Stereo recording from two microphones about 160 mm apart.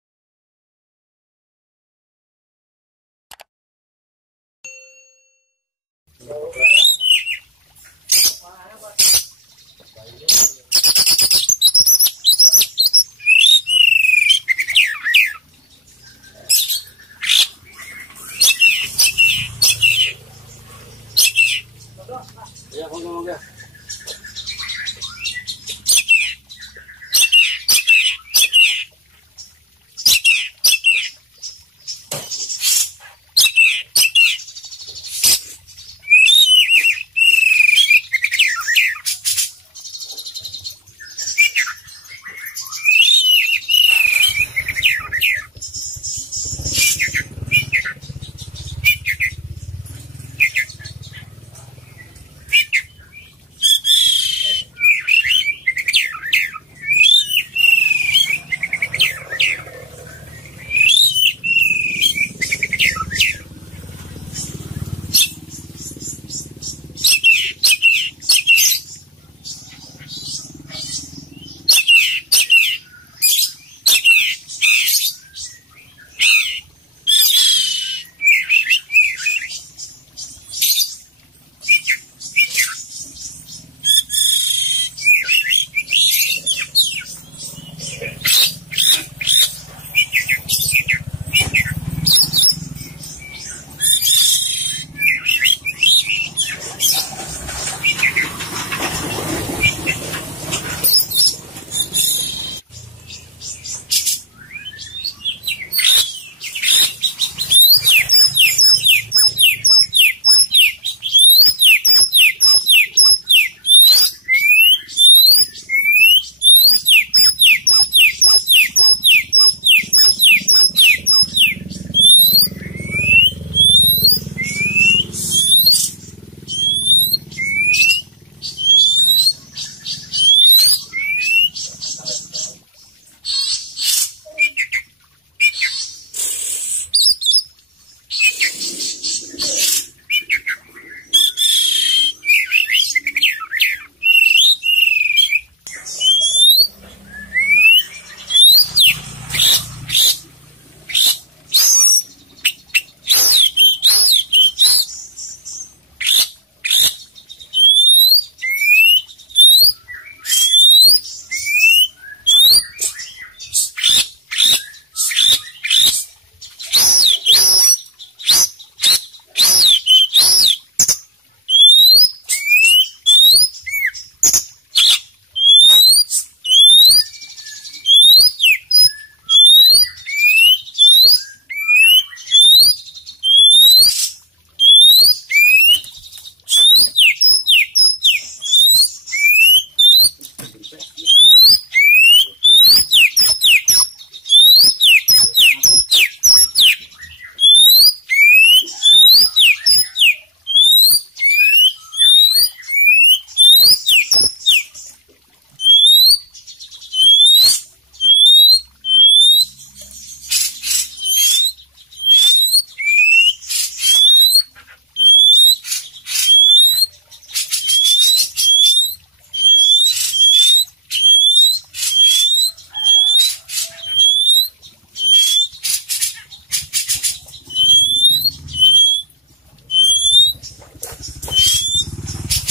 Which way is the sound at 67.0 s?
5° right (ahead or behind).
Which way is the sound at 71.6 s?
5° right (ahead or behind).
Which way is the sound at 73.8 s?
5° right (ahead or behind).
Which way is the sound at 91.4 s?
10° right (ahead or behind).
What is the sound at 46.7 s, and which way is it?
Bird, centre (ahead or behind).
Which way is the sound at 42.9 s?
5° right (ahead or behind).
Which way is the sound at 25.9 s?
5° right (ahead or behind).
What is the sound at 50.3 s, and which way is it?
Bird, 10° right (ahead or behind).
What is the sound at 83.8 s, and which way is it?
Bird, 15° right (ahead or behind).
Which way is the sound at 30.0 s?
Centre (ahead or behind).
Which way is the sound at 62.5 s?
Centre (ahead or behind).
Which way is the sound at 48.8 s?
10° right (ahead or behind).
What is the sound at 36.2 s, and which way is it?
Whistle, centre (ahead or behind).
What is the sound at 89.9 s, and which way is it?
Chirp, 10° right (ahead or behind).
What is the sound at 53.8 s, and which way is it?
Frog, centre (ahead or behind).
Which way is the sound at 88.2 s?
10° right (ahead or behind).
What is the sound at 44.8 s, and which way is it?
Bird, 5° right (ahead or behind).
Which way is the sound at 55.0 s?
5° right (ahead or behind).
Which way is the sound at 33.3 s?
5° right (ahead or behind).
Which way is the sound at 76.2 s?
5° right (ahead or behind).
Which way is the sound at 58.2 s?
Centre (ahead or behind).